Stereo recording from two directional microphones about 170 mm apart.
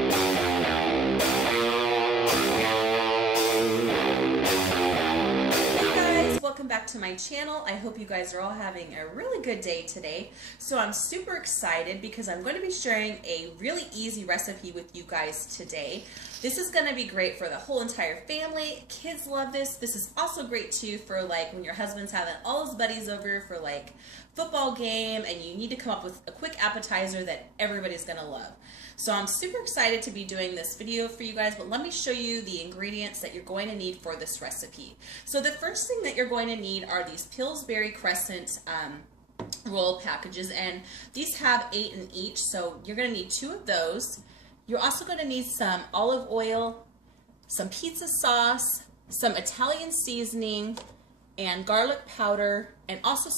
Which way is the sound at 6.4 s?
40° right (ahead or behind).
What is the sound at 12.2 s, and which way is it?
A woman's voice, 40° right (ahead or behind).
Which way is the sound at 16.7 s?
40° right (ahead or behind).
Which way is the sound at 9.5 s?
40° right (ahead or behind).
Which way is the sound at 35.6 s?
40° right (ahead or behind).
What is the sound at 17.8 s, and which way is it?
A woman's voice, 40° right (ahead or behind).